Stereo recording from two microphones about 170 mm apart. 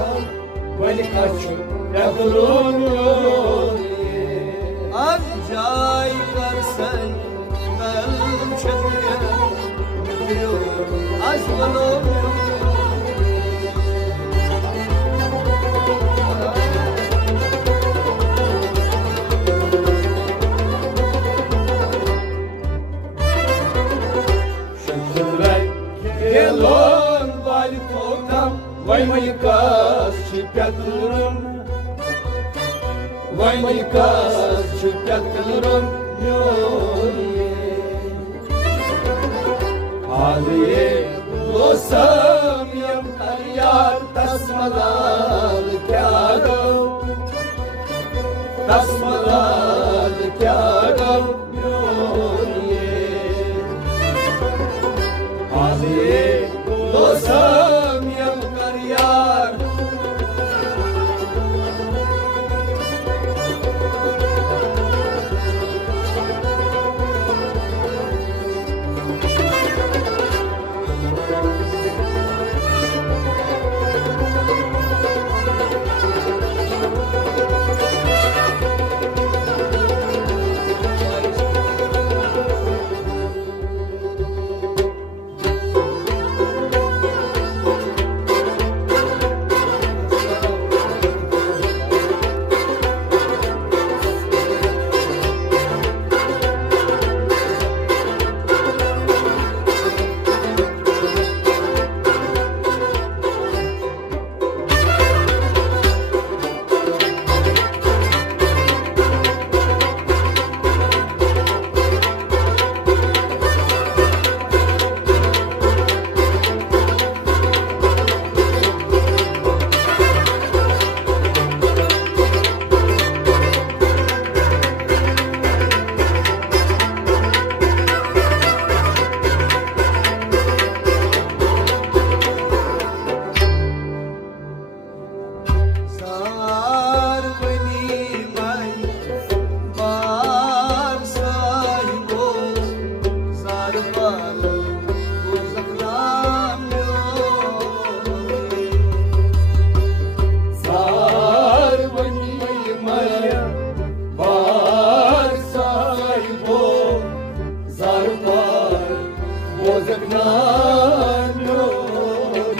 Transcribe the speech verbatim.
Velikaçu yakulunu Acay karsen Kalım çekmeye Azgınım Gelon vali totam Vay mayıkas çıkartırım Vay mayıkas çıkartırım Yoli Haliye dostum yam karyar Tasmalar kârım Tasmalar kârım Yoli Haliye dostum yam karyar Bozak nan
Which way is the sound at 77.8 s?
35° right (ahead or behind).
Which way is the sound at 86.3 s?
35° right (ahead or behind).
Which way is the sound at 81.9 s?
30° right (ahead or behind).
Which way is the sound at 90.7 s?
30° right (ahead or behind).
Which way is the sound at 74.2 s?
35° right (ahead or behind).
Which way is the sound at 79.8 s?
30° right (ahead or behind).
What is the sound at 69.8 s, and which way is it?
Music, 30° right (ahead or behind).